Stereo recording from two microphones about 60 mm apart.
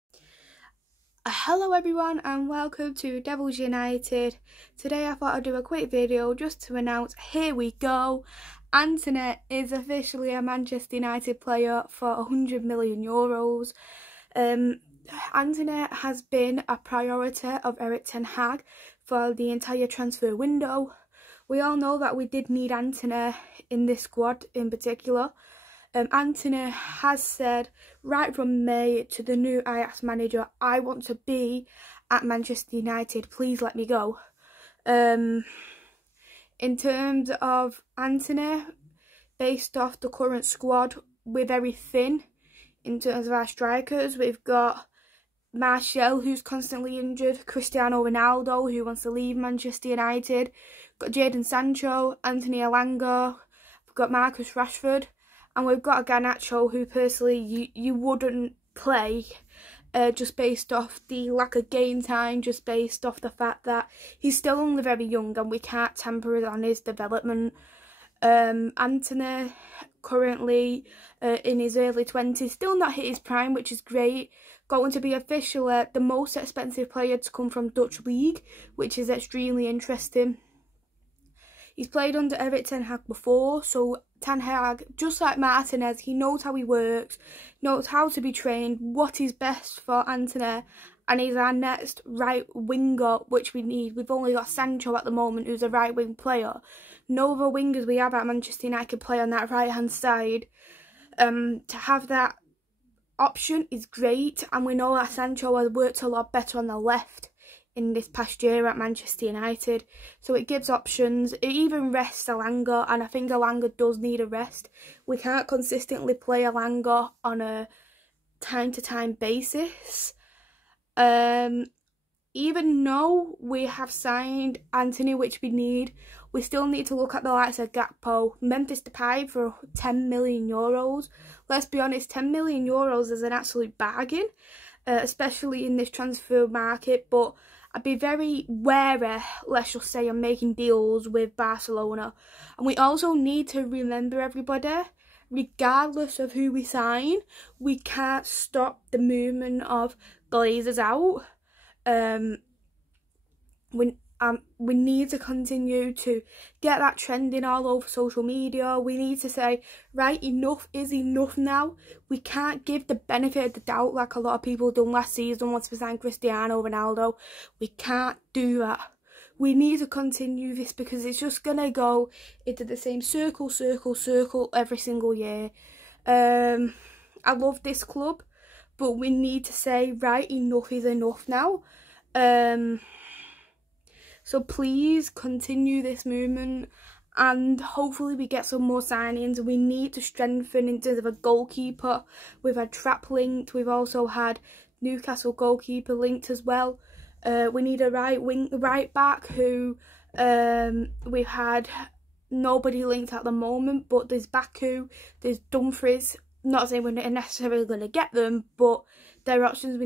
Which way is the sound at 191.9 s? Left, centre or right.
Right.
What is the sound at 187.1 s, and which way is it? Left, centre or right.
Speech, right.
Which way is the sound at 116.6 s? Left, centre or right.
Right.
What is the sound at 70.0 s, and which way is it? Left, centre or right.
Speech, right.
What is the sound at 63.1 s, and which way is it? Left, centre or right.
Speech, right.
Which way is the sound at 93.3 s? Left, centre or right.
Right.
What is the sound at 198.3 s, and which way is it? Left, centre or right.
Speech, right.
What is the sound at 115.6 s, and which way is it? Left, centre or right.
Speech, right.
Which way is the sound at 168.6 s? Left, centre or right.
Right.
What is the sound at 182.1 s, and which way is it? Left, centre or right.
Speech, right.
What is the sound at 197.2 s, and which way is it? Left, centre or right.
Speech, right.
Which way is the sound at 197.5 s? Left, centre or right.
Right.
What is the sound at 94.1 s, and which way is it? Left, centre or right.
Speech, right.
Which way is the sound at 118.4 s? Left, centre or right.
Right.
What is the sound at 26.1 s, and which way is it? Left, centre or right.
Speech, right.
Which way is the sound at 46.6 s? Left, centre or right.
Right.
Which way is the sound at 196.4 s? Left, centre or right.
Right.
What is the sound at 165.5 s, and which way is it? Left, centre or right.
Speech, right.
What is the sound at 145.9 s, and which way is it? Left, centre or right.
Speech, right.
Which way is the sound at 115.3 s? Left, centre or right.
Right.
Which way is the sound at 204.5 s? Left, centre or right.
Right.